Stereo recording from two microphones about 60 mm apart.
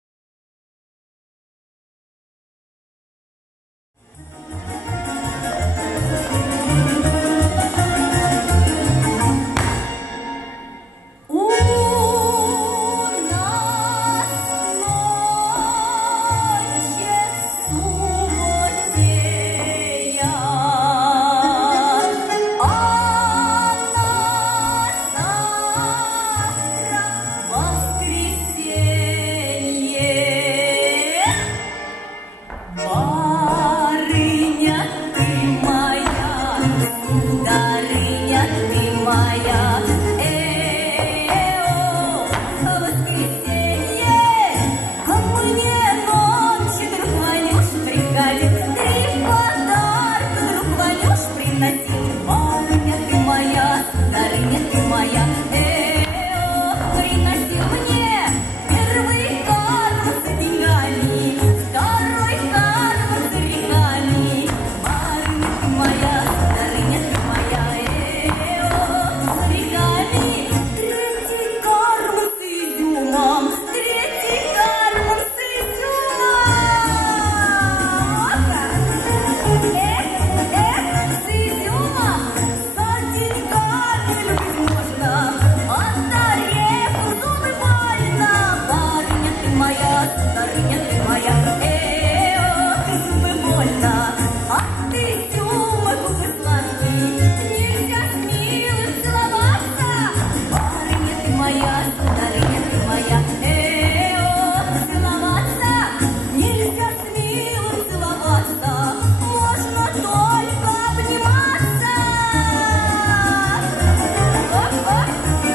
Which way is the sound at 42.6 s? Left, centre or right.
Left.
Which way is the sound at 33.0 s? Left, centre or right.
Left.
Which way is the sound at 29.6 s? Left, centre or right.
Left.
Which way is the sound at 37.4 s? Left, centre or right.
Left.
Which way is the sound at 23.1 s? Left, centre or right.
Left.